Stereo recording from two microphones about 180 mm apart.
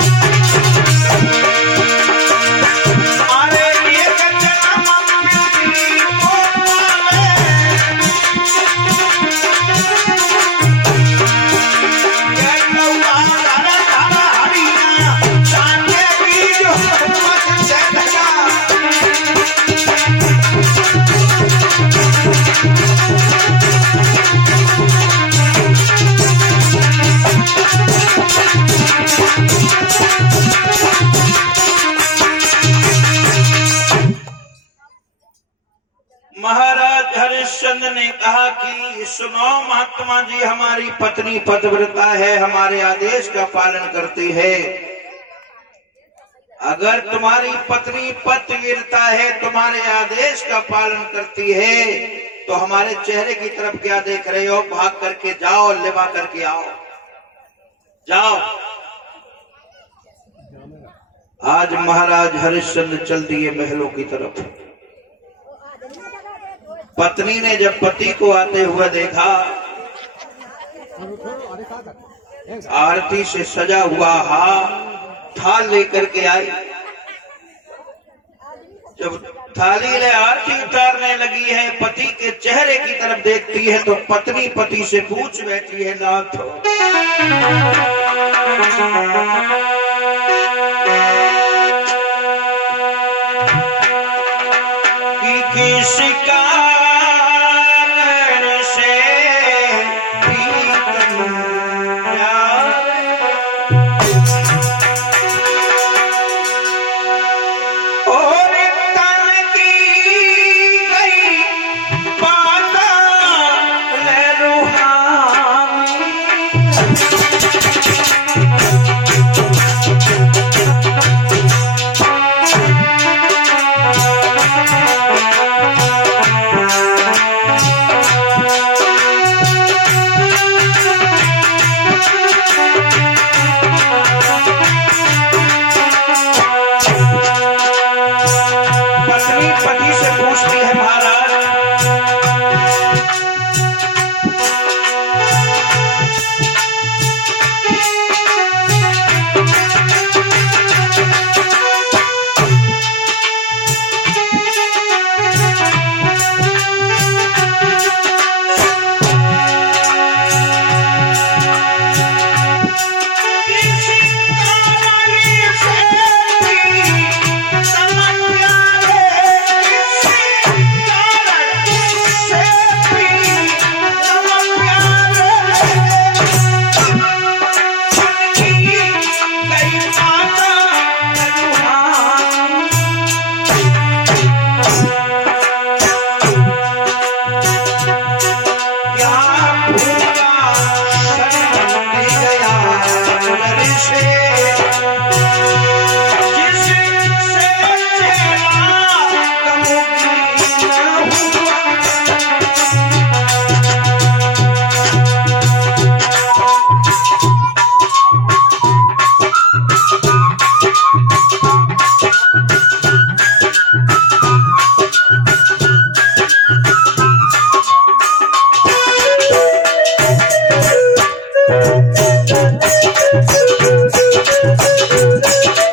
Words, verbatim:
महाराज हरिश्चंद्र ने कहा कि सुनो महात्मा जी, हमारी पत्नी पतिव्रता है, हमारे आदेश का पालन करती है। अगर तुम्हारी पत्नी पतिव्रता है, तुम्हारे आदेश का पालन करती है, तो हमारे चेहरे की तरफ क्या देख रहे हो? भाग करके जाओ, लिवा करके आओ, जाओ। आज महाराज हरिश्चंद्र चल दिए महलों की तरफ। पत्नी ने जब पति को आते हुए देखा, आरती से सजा हुआ हाथ थाल लेकर के आई। जब थाली ले आरती उतारने लगी है, पति के चेहरे की तरफ देखती है तो पत्नी पति से पूछ बैठी है, नाथ कि किसका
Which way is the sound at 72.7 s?
35° left (ahead or behind).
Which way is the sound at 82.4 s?
35° left (ahead or behind).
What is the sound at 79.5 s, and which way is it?
Speech, 30° left (ahead or behind).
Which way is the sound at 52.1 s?
30° left (ahead or behind).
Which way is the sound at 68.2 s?
35° left (ahead or behind).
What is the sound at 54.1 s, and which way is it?
A man's voice, 35° left (ahead or behind).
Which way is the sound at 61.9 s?
35° left (ahead or behind).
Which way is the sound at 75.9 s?
35° left (ahead or behind).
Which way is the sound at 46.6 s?
30° left (ahead or behind).